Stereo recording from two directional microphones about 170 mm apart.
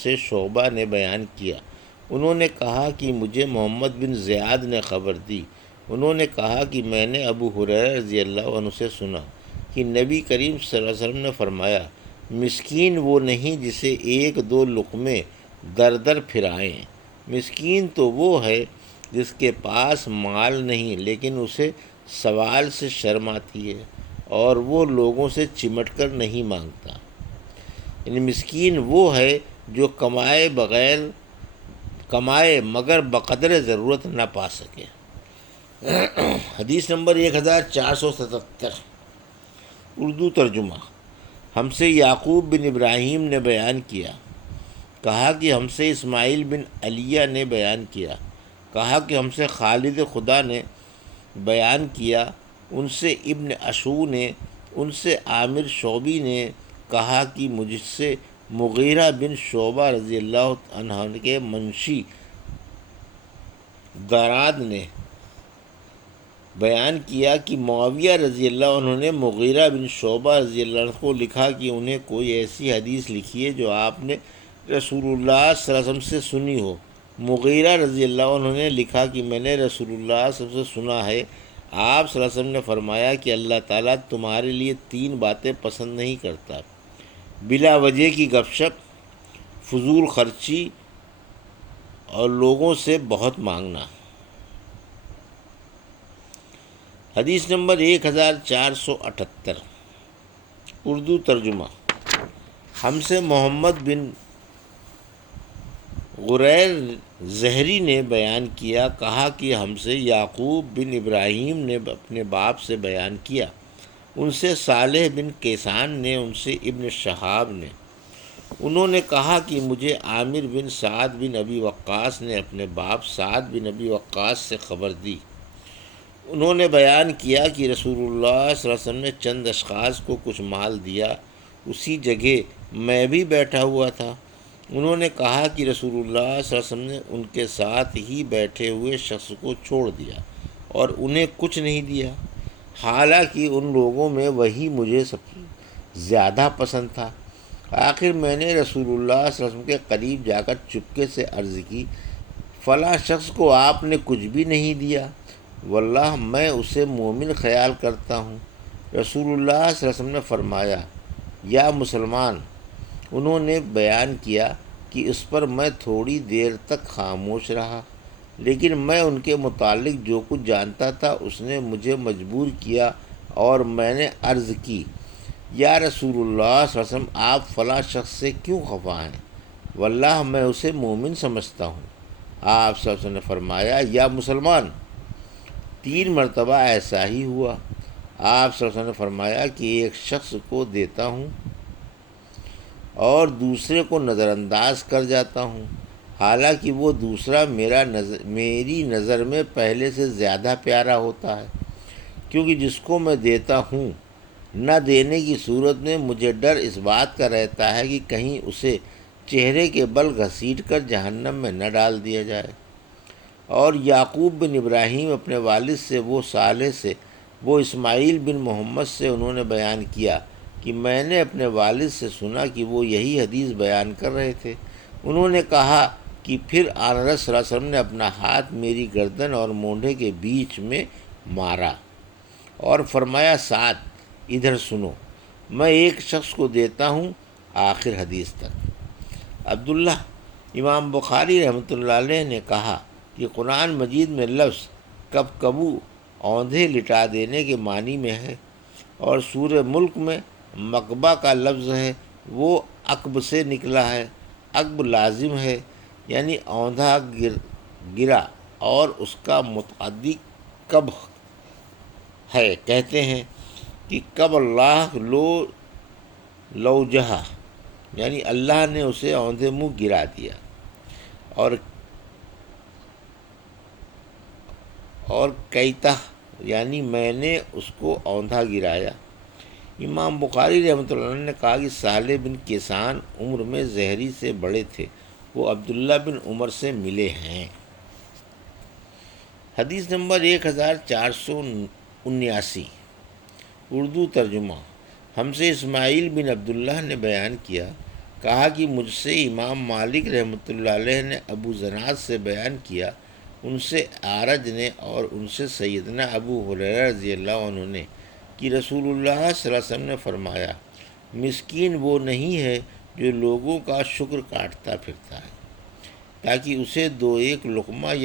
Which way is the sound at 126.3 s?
40° right (ahead or behind).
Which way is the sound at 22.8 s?
30° right (ahead or behind).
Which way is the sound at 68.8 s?
35° right (ahead or behind).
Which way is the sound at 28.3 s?
30° right (ahead or behind).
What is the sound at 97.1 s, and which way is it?
Speech, 40° right (ahead or behind).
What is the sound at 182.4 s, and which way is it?
A man's voice, 30° right (ahead or behind).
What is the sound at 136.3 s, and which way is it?
Speech, 40° right (ahead or behind).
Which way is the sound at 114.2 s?
35° right (ahead or behind).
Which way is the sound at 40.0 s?
30° right (ahead or behind).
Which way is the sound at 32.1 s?
30° right (ahead or behind).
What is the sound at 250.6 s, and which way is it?
A man's voice, 35° right (ahead or behind).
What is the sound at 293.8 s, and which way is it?
Speech, 40° right (ahead or behind).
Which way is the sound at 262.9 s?
35° right (ahead or behind).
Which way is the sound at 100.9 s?
40° right (ahead or behind).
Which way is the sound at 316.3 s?
45° right (ahead or behind).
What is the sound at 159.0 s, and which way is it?
A man's voice, 25° right (ahead or behind).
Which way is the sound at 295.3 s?
40° right (ahead or behind).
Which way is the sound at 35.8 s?
35° right (ahead or behind).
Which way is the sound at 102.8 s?
40° right (ahead or behind).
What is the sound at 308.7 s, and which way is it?
Speech, 55° right (ahead or behind).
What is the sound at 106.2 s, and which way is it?
Speech, 40° right (ahead or behind).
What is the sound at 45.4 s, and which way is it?
Speech, 30° right (ahead or behind).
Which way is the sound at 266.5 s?
35° right (ahead or behind).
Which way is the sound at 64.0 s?
35° right (ahead or behind).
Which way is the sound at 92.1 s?
35° right (ahead or behind).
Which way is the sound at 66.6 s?
40° right (ahead or behind).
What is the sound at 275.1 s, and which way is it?
Speech, 35° right (ahead or behind).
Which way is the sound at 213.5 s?
30° right (ahead or behind).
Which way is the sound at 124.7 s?
60° right (ahead or behind).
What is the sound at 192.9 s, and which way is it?
A man's voice, 25° right (ahead or behind).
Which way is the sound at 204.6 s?
30° right (ahead or behind).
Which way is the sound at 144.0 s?
20° right (ahead or behind).